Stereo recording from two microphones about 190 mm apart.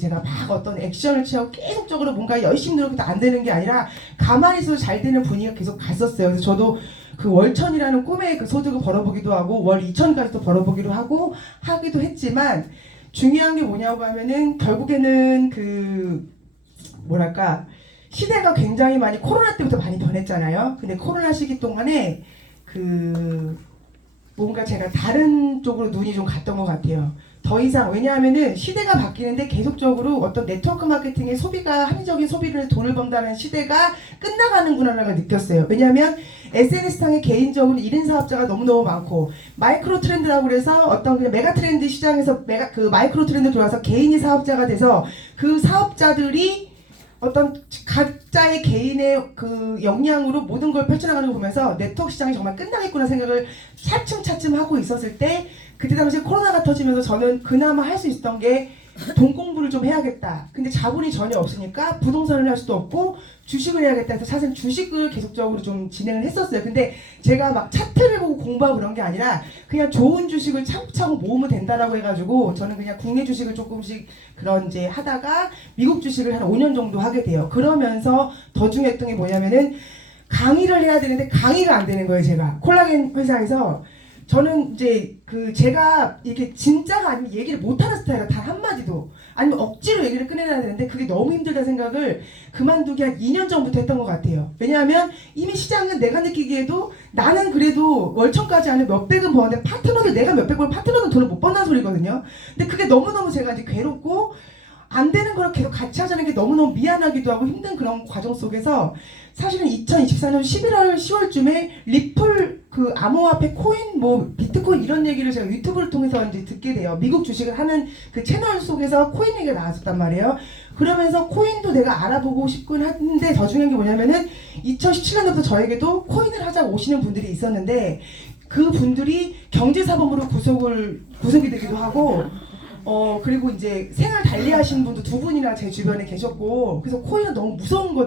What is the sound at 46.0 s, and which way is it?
A woman's voice, 40° right (ahead or behind).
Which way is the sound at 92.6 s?
40° right (ahead or behind).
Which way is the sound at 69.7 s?
40° right (ahead or behind).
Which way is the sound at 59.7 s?
40° right (ahead or behind).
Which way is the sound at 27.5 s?
40° right (ahead or behind).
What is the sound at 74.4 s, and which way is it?
A woman's voice, 40° right (ahead or behind).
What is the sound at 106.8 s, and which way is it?
Speech, 40° right (ahead or behind).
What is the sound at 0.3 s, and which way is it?
Speech, 40° right (ahead or behind).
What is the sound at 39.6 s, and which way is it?
Speech, 40° right (ahead or behind).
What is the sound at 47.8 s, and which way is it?
Speech, 40° right (ahead or behind).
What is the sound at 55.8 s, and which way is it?
Speech, 40° right (ahead or behind).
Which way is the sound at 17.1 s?
40° right (ahead or behind).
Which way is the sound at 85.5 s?
40° right (ahead or behind).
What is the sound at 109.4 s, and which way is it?
Speech, 40° right (ahead or behind).